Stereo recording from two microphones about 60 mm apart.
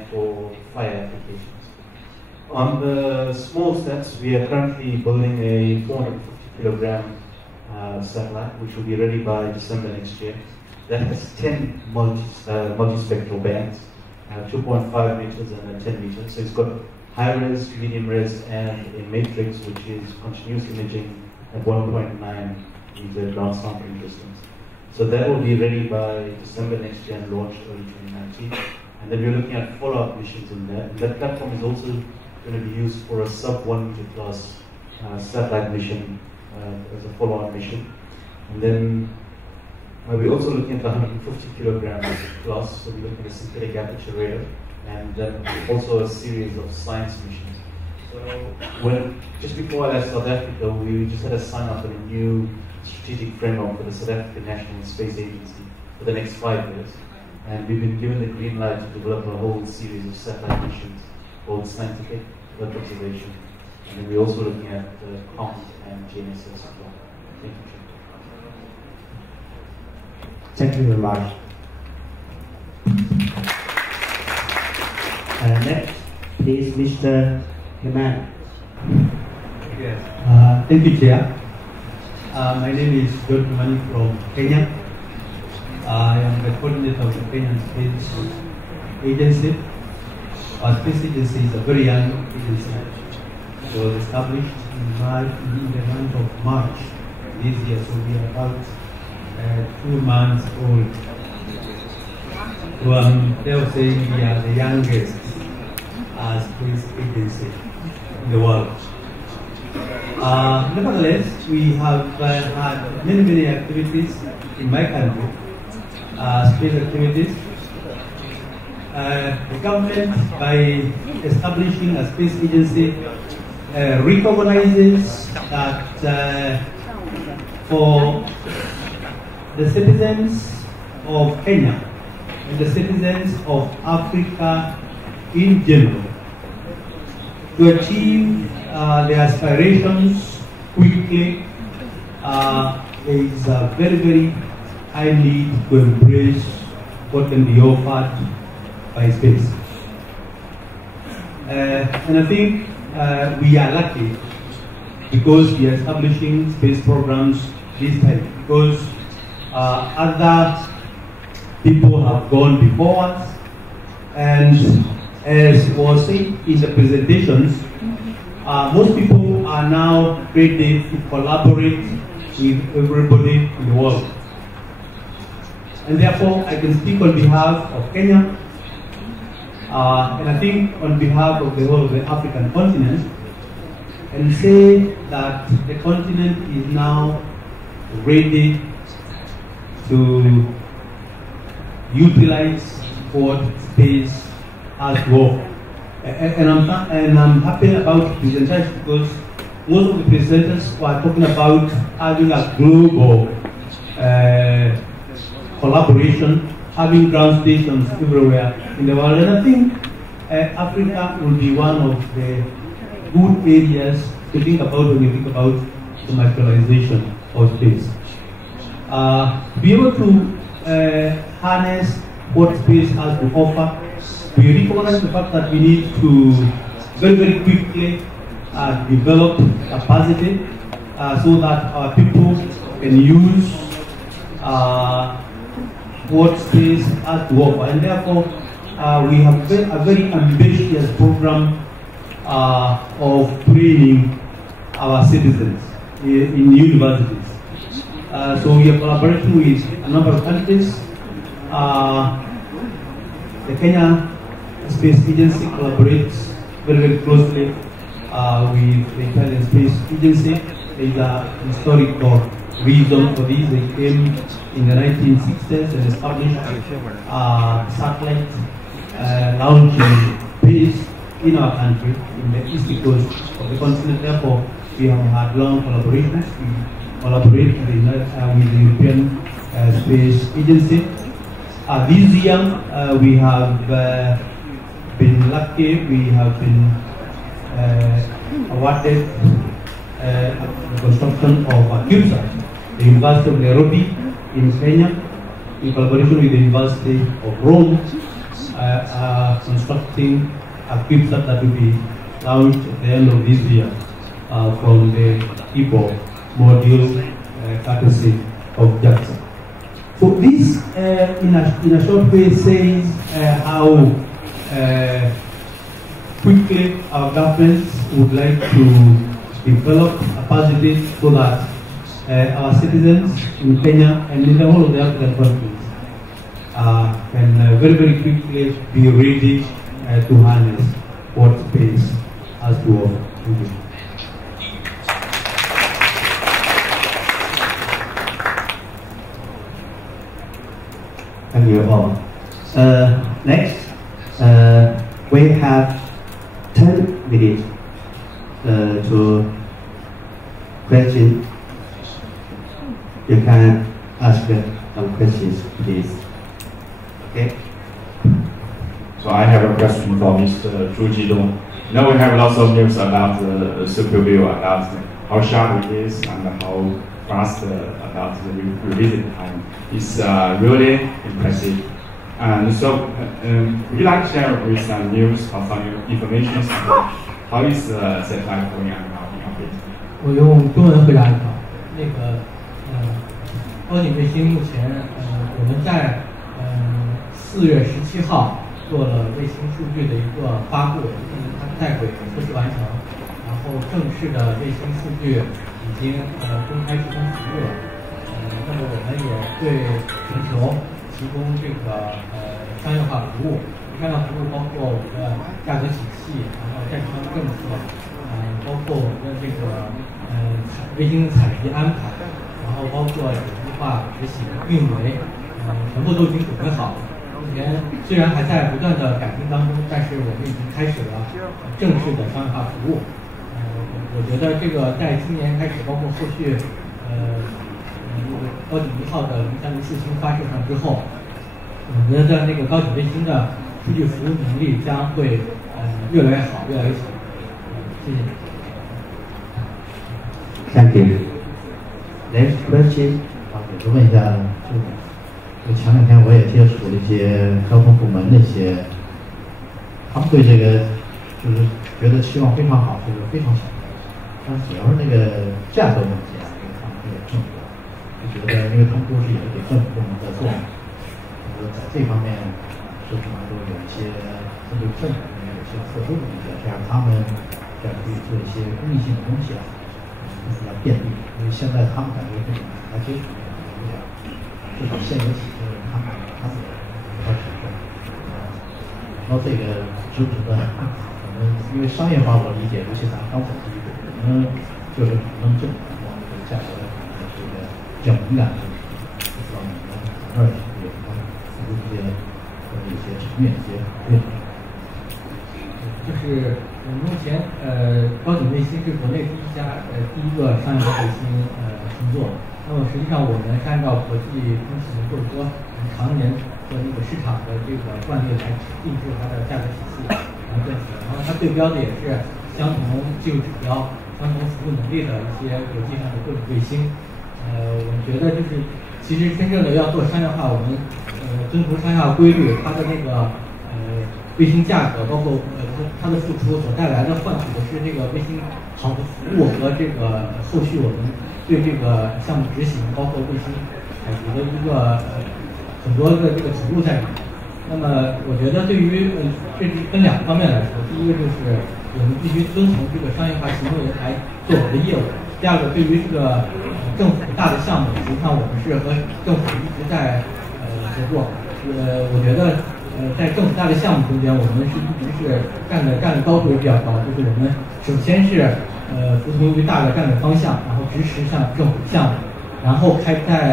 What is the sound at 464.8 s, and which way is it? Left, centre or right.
A man's voice, centre.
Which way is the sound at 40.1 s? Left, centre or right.
Left.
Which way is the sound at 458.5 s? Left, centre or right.
Left.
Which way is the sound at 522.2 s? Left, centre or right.
Right.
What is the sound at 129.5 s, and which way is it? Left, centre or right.
Speech, left.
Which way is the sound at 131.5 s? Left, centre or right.
Left.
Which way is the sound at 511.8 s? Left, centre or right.
Left.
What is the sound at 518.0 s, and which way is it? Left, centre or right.
A man's voice, left.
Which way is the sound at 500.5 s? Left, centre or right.
Right.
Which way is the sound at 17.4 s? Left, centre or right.
Left.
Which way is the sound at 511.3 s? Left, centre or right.
Left.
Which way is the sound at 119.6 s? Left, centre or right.
Left.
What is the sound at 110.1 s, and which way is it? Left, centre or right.
A man's voice, left.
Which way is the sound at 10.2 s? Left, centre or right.
Centre.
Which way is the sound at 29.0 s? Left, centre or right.
Left.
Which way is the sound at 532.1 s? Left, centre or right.
Left.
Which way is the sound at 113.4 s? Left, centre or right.
Left.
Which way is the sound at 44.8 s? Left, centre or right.
Left.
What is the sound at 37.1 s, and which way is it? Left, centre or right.
A man's voice, centre.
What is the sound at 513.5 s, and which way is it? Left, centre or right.
A man's voice, left.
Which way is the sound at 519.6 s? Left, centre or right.
Centre.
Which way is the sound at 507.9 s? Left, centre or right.
Left.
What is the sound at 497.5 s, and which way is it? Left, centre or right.
A man's voice, left.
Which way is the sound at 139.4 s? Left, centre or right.
Left.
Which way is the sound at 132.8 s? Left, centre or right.
Left.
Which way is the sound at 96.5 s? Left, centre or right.
Centre.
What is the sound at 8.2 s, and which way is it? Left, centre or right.
A man's voice, centre.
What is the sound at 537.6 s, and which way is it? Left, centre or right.
A man's voice, left.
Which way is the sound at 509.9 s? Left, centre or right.
Right.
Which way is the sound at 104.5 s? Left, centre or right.
Centre.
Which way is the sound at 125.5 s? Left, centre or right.
Centre.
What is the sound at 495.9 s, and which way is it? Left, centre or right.
A man's voice, left.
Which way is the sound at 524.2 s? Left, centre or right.
Left.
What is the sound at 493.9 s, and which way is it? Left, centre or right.
A man's voice, left.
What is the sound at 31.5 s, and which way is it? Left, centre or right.
A man's voice, left.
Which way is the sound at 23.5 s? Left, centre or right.
Left.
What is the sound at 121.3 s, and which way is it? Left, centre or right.
A man's voice, centre.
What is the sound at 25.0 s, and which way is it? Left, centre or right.
A man's voice, left.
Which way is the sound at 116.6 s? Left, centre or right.
Left.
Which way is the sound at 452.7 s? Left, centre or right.
Left.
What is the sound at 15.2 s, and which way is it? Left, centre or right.
A man's voice, left.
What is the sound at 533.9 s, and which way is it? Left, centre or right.
A man's voice, left.